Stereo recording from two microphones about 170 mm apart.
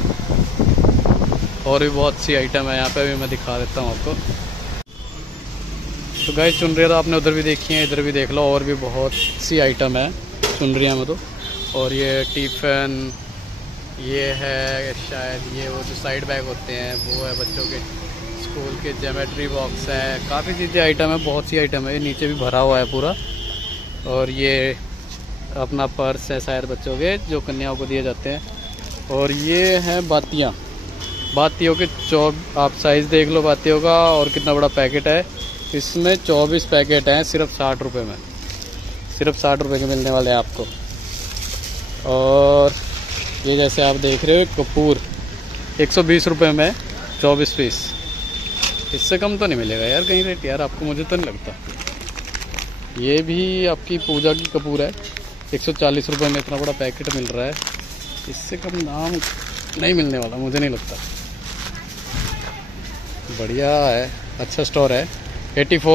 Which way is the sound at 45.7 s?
10° right (ahead or behind).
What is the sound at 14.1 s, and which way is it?
Speech, centre (ahead or behind).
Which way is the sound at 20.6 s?
10° right (ahead or behind).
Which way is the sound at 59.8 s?
15° left (ahead or behind).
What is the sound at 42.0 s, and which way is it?
Speech, 25° right (ahead or behind).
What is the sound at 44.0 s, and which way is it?
Speech, 40° right (ahead or behind).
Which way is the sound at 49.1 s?
5° right (ahead or behind).